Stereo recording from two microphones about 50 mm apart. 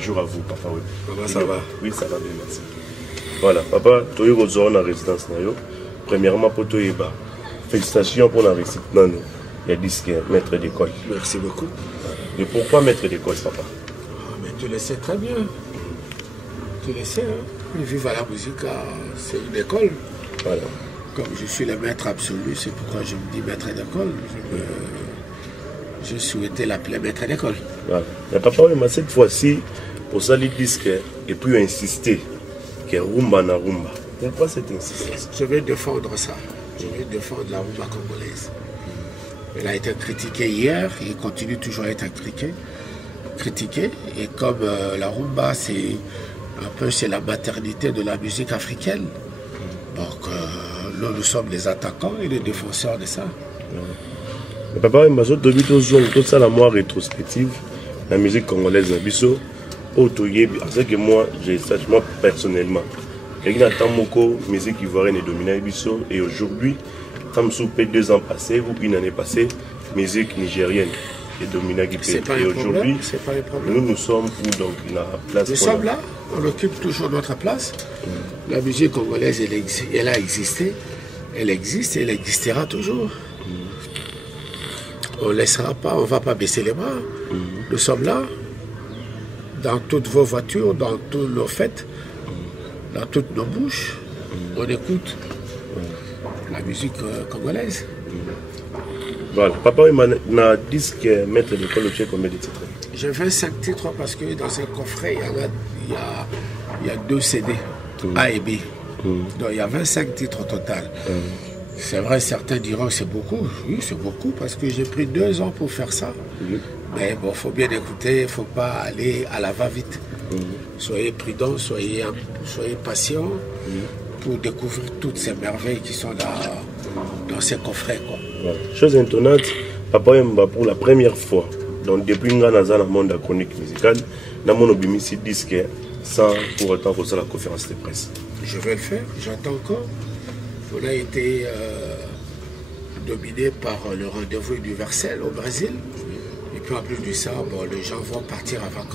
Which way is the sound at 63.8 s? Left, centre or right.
Centre.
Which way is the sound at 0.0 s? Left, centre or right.
Centre.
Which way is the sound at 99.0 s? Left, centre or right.
Centre.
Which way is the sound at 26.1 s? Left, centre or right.
Centre.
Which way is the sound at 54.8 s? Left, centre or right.
Left.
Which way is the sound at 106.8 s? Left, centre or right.
Centre.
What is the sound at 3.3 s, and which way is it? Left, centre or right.
A man's voice, centre.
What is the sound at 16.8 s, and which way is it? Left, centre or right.
Speech, centre.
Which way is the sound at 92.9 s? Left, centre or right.
Centre.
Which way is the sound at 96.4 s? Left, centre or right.
Centre.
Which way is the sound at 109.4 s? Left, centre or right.
Centre.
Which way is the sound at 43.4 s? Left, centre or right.
Centre.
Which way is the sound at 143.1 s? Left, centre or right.
Centre.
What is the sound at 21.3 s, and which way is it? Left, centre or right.
A man's voice, centre.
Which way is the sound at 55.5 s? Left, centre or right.
Centre.